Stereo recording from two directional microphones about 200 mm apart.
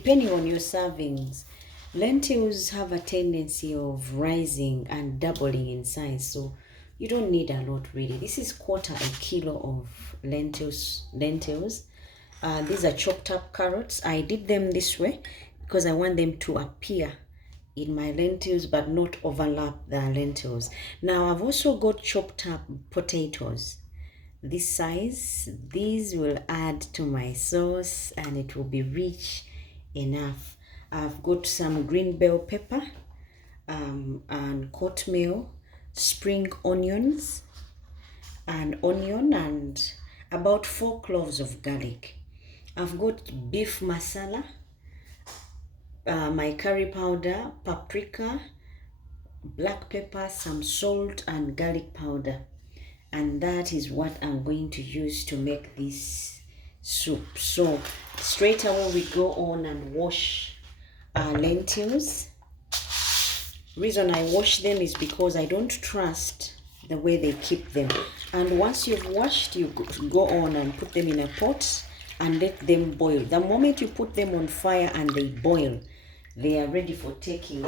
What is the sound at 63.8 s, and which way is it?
Speech, 55° left (ahead or behind).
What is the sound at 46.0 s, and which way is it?
Speech, 60° left (ahead or behind).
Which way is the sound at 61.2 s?
50° left (ahead or behind).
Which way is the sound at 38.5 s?
55° left (ahead or behind).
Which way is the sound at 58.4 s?
55° left (ahead or behind).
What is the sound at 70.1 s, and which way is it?
Speech, 55° left (ahead or behind).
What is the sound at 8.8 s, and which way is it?
Speech, 50° left (ahead or behind).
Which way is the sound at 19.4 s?
50° left (ahead or behind).